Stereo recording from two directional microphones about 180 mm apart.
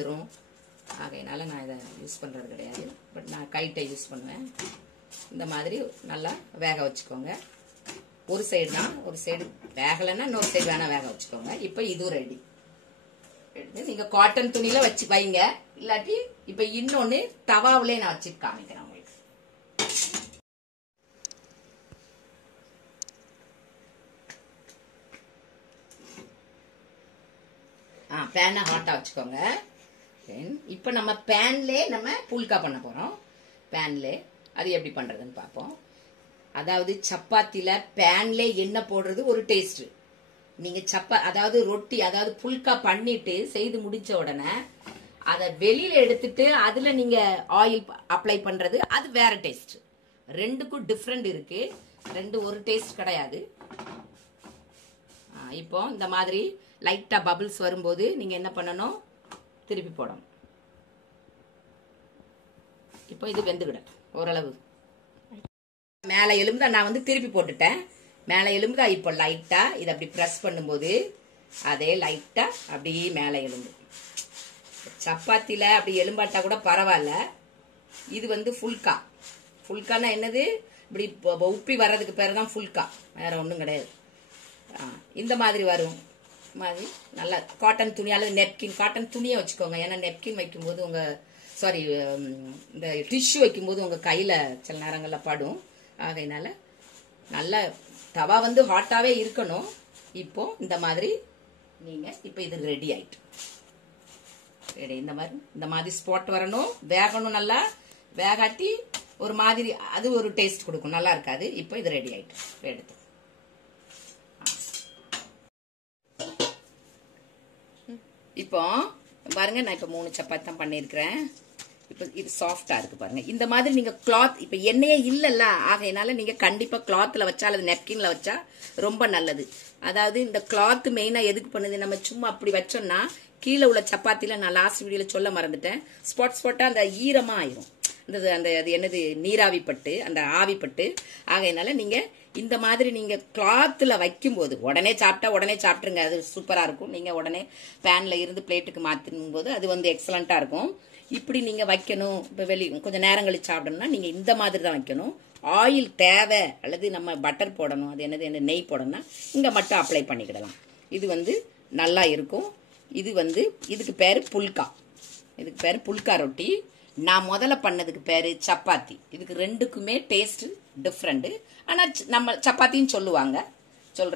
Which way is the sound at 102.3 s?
55° right (ahead or behind).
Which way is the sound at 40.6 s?
55° right (ahead or behind).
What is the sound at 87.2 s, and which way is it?
A woman's voice, 55° right (ahead or behind).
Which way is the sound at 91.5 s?
55° right (ahead or behind).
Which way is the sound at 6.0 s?
70° right (ahead or behind).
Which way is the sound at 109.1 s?
50° right (ahead or behind).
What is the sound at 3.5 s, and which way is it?
A woman's voice, 60° right (ahead or behind).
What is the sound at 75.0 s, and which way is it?
Speech, 55° right (ahead or behind).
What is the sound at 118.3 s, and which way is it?
Speech, 40° left (ahead or behind).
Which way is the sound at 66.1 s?
55° right (ahead or behind).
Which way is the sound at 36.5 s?
60° right (ahead or behind).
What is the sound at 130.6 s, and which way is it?
Speech, 45° left (ahead or behind).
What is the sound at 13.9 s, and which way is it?
A woman's voice, 55° right (ahead or behind).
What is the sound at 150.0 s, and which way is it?
Speech, 40° left (ahead or behind).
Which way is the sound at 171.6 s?
30° left (ahead or behind).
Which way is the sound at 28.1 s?
55° right (ahead or behind).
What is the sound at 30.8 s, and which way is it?
Speech, 55° right (ahead or behind).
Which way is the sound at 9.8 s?
55° right (ahead or behind).